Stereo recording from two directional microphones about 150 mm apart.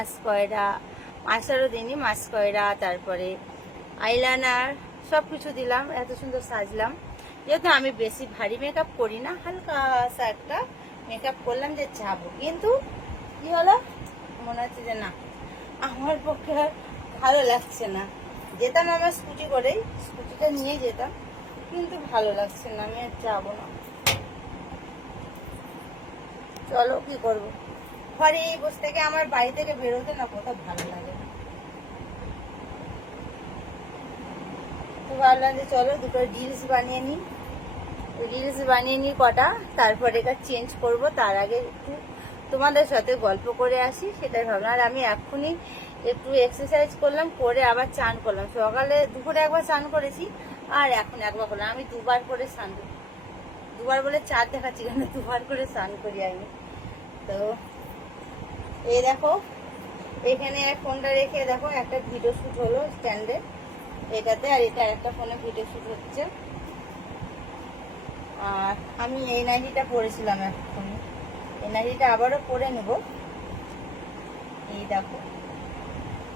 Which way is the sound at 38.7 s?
25° right (ahead or behind).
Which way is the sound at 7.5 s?
Centre (ahead or behind).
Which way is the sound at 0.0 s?
Centre (ahead or behind).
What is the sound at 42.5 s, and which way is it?
Speech, 10° right (ahead or behind).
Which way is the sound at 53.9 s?
10° right (ahead or behind).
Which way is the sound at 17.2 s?
30° right (ahead or behind).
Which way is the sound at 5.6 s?
15° right (ahead or behind).